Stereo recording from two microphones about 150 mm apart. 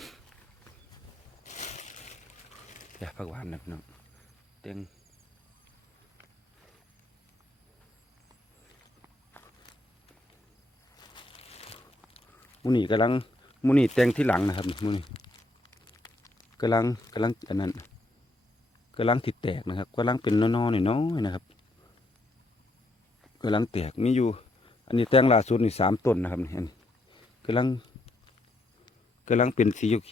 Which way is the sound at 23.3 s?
30° left (ahead or behind).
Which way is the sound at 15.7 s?
20° left (ahead or behind).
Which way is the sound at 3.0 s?
Centre (ahead or behind).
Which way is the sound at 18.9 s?
35° left (ahead or behind).